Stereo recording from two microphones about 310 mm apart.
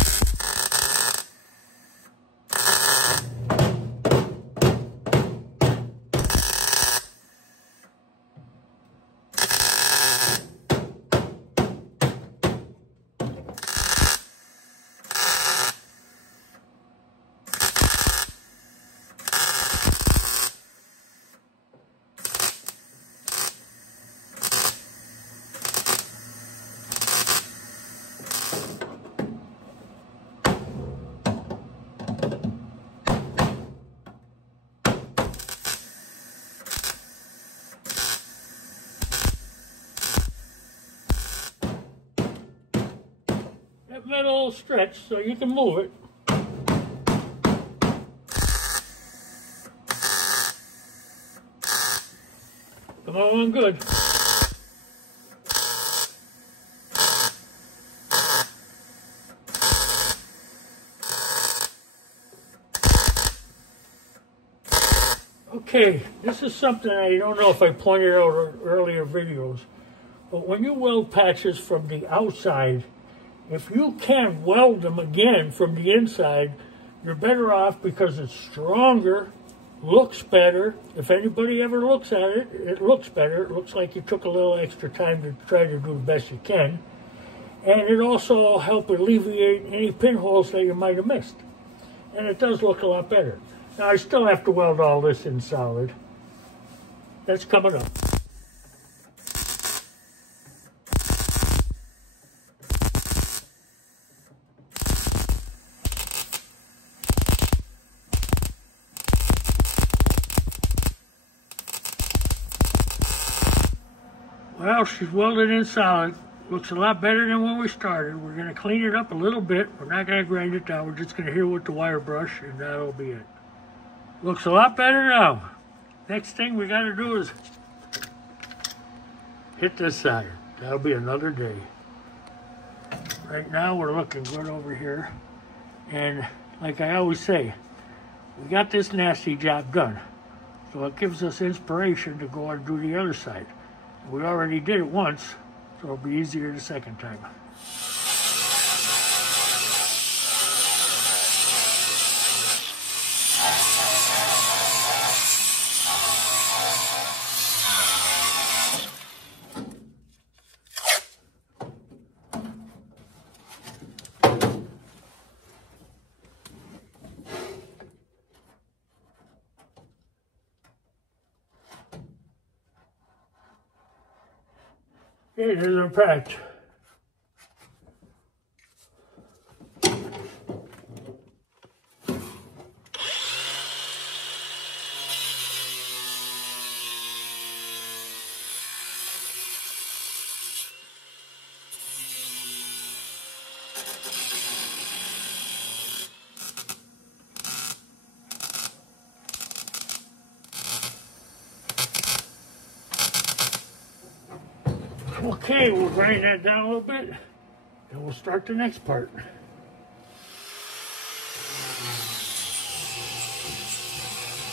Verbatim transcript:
That metal stretch so you can move it. Come on, good. Okay, this is something I don't know if I pointed out in earlier videos, but when you weld patches from the outside, if you can weld them again from the inside, you're better off because it's stronger, looks better. If anybody ever looks at it, it looks better. It looks like you took a little extra time to try to do the best you can. And it also helps alleviate any pinholes that you might have missed. And it does look a lot better. Now, I still have to weld all this in solid. That's coming up. Well, she's welded in solid. Looks a lot better than when we started. We're going to clean it up a little bit. We're not going to grind it down. We're just going to hit it with the wire brush, and that'll be it. Looks a lot better now. Next thing we got to do is hit this side. That'll be another day. Right now, we're looking good over here. And like I always say, we got this nasty job done. So it gives us inspiration to go and do the other side. We already did it once, so it'll be easier the second time. Okay, here's our patch. Okay, we'll grind that down a little bit, and we'll start the next part.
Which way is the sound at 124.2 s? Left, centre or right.
Centre.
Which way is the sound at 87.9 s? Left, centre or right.
Centre.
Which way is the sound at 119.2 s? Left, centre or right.
Centre.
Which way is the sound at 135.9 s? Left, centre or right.
Centre.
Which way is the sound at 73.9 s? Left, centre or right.
Centre.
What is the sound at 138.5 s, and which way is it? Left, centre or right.
A man's voice, centre.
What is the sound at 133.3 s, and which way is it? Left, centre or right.
A man's voice, centre.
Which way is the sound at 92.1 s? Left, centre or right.
Centre.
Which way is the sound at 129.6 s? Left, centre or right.
Centre.